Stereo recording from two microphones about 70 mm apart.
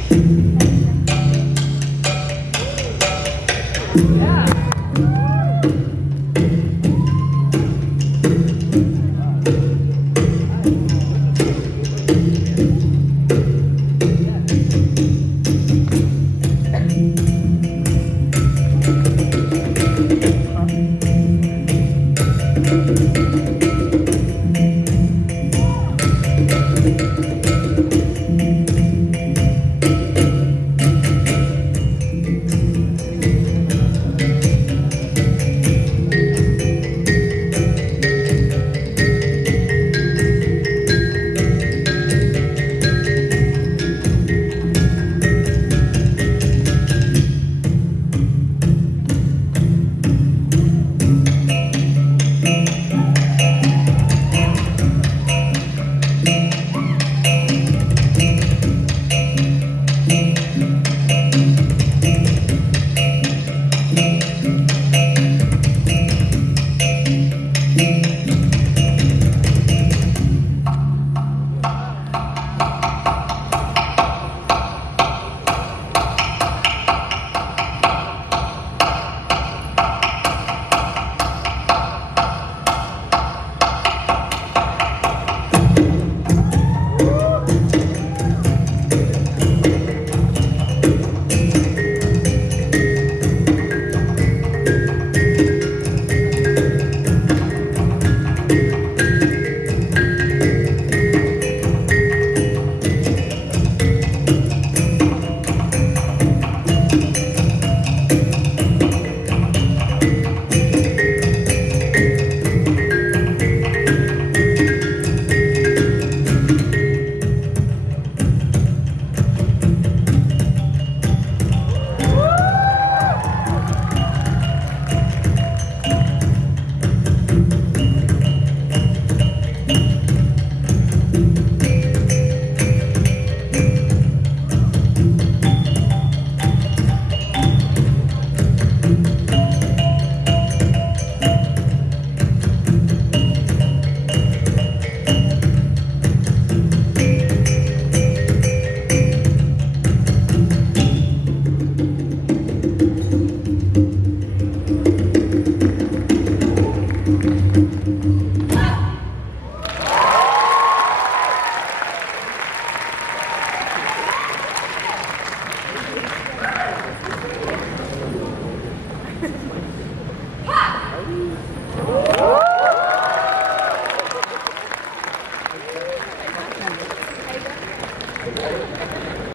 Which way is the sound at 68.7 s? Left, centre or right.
Centre.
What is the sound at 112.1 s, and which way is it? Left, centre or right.
Music, centre.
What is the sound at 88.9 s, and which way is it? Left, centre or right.
Music, centre.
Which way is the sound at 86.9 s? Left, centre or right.
Centre.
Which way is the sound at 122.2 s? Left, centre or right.
Left.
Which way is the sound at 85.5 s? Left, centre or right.
Centre.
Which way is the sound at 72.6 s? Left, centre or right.
Centre.